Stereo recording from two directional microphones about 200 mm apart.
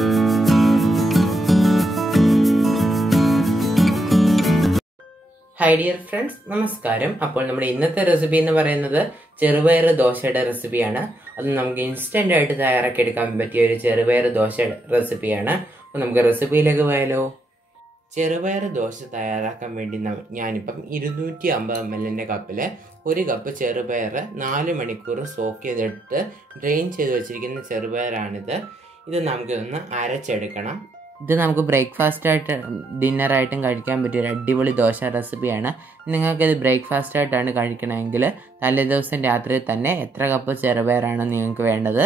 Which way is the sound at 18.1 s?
35° right (ahead or behind).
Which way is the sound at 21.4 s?
45° right (ahead or behind).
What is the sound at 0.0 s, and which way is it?
Music, centre (ahead or behind).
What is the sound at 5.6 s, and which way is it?
Speech, 5° right (ahead or behind).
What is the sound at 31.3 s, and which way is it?
Speech, 10° right (ahead or behind).